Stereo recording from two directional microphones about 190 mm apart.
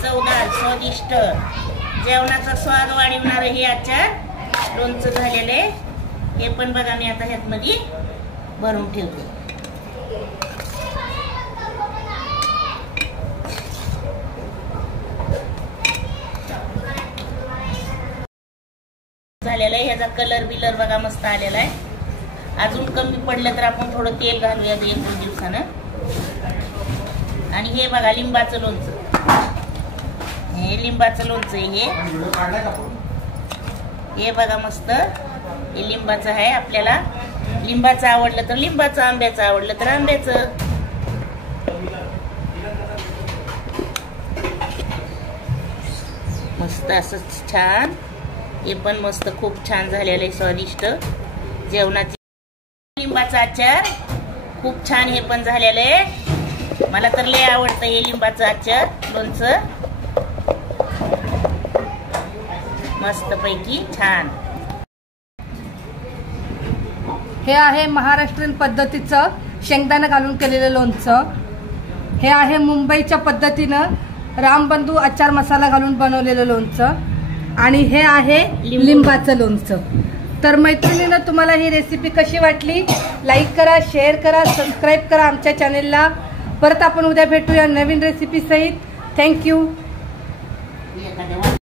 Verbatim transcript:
चवदार स्वादिष्ट जेवणाचा स्वाद वाढवणारे हे आचार लोणचं झालेले हे पण बघा मी आता ह्यात मध्ये भरून ठेवतो. झालेला आहे ह्याचा कलर बिलर बघा मस्त आलेला आहे. अजून कमी पडलं तर आपण थोडं तेल घालूया एक दोन दिवसानं. आणि हे बघा लिंबाचं लोणचं, हे लिंबाचं लोणचं हे हे बघा मस्त हे लिंबाचं आहे. आपल्याला लिंबाचं आवडलं तर लिंबाचं, आंब्याचं आवडलं तर आंब्याचं. मस्त असं छान हे पण मस्त खूप छान झालेलं आहे स्वादिष्ट जेवणाची. लिंबाचा आचार खूप छान हे पण झालेलं आहे. मला तर लय आवडतं हे लिंबाचं आचार लोणचं. मस्त पैकी छान. हे आहे महाराष्ट्रीयन पद्धतीचं शेंगदाणा घालून केलेलं लोणचं. हे आहे मुंबईच्या पद्धतीनं रामबंधू आचार मसाला घालून बनवलेलं लोणचं. आणि हे आहे लिंबाचं लोणचं. तर मैत्रिणींनो तुम्हाला ही रेसिपी कशी वाटली लाईक करा, शेअर करा, सबस्क्राईब करा आमच्या चॅनेलला. परत आपण उद्या भेटूया नवीन रेसिपी सहित. थँक्यू.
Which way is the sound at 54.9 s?
70° left (ahead or behind).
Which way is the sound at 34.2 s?
65° left (ahead or behind).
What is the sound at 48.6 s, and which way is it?
Speech, 65° left (ahead or behind).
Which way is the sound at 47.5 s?
55° left (ahead or behind).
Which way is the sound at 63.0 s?
65° left (ahead or behind).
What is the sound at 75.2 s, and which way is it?
A woman's voice, 10° right (ahead or behind).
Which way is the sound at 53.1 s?
65° left (ahead or behind).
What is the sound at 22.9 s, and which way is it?
A woman's voice, 65° left (ahead or behind).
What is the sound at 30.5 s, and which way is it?
A woman's voice, 65° left (ahead or behind).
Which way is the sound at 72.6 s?
Centre (ahead or behind).